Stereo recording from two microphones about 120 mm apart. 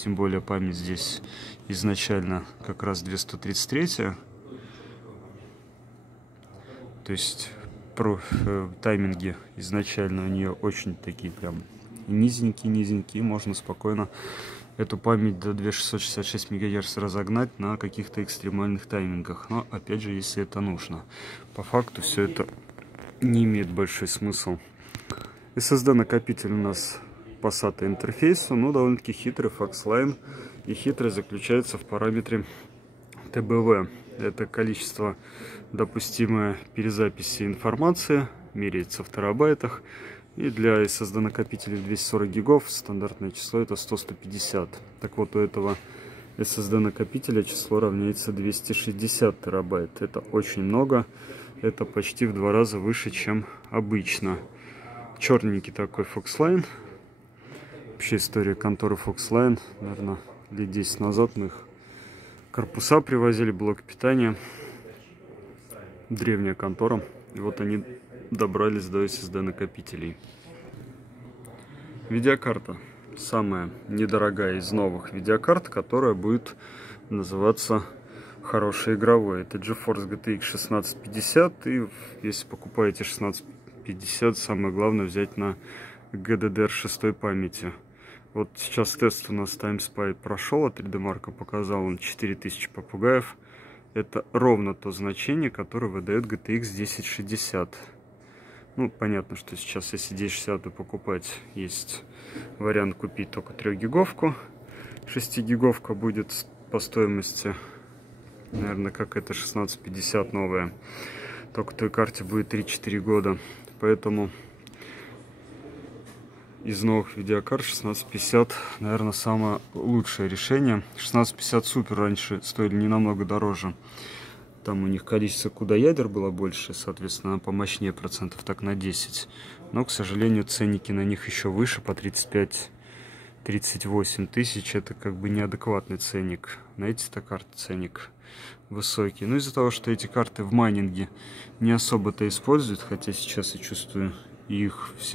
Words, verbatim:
Тем более память здесь изначально как раз две сто тридцать три. То есть про, э, тайминги изначально у нее очень такие прям низенькие-низенькие. Можно спокойно эту память до две тысячи шестьсот шестьдесят шесть мегагерц разогнать на каких-то экстремальных таймингах. Но опять же, если это нужно. По факту все это не имеет большой смысл. эс эс ди-накопитель у нас по сата интерфейсу, но довольно-таки хитрый Foxline. И хитрость заключается в параметре тэ бэ вэ. Это количество допустимое перезаписи информации, меряется в терабайтах. И для эс эс ди-накопителей двести сорок гигов стандартное число это сто — сто пятьдесят. Так вот, у этого эс эс ди-накопителя число равняется двести шестьдесят терабайт. Это очень много. Это почти в два раза выше, чем обычно. Черненький такой Foxline. Вообще история конторы Foxline, наверное, лет десять назад мы их корпуса привозили, блок питания. Древняя контора. И вот они добрались до эс эс ди-накопителей. Видеокарта. Самая недорогая из новых видеокарт, которая будет называться хорошей игровой. Это GeForce джи ти экс шестнадцать пятьдесят. И если покупаете шестнадцать пятьдесят, самое главное взять на джи ди ди ар шесть памяти. Вот сейчас тест у нас TimeSpy прошел, а три дэ Mark показал он четыре тысячи попугаев. Это ровно то значение, которое выдает джи ти экс десять шестьдесят. Ну, понятно, что сейчас, если десять шестьдесят покупать, есть вариант купить только трёхгиговку. шестигиговка будет по стоимости, наверное, как это шестнадцать пятьдесят новая. Только той карте будет три-четыре года. Поэтому из новых видеокарт шестнадцать пятьдесят, наверное, самое лучшее решение. шестнадцать пятьдесят Super раньше стоили не намного дороже. Там у них количество куда ядер было больше, соответственно, помощнее процентов так на десять. Но, к сожалению, ценники на них еще выше, по тридцать пять — тридцать восемь тысяч. Это как бы неадекватный ценник. На эти-то карты ценник высокий. Но из-за того, что эти карты в майнинге не особо-то используют, хотя сейчас я чувствую их все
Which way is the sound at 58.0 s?
25° right (ahead or behind).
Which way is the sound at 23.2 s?
Centre (ahead or behind).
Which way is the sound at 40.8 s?
25° right (ahead or behind).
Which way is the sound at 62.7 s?
10° right (ahead or behind).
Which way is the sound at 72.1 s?
10° left (ahead or behind).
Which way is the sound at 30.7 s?
15° right (ahead or behind).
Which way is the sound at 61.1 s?
55° right (ahead or behind).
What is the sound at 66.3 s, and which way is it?
Speech, 25° right (ahead or behind).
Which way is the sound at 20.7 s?
Centre (ahead or behind).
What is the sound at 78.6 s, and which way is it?
Speech, 15° left (ahead or behind).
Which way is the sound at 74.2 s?
20° left (ahead or behind).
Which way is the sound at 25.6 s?
25° right (ahead or behind).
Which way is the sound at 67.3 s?
10° right (ahead or behind).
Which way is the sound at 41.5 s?
35° right (ahead or behind).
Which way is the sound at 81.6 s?
5° left (ahead or behind).